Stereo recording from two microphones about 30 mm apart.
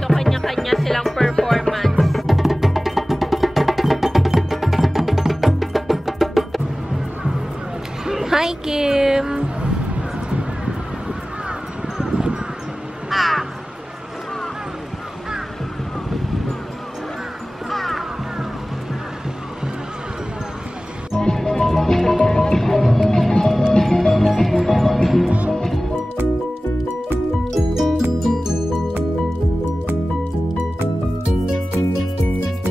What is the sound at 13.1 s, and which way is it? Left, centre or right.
Crow, centre.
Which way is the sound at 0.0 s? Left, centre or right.
Centre.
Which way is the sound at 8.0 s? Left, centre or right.
Centre.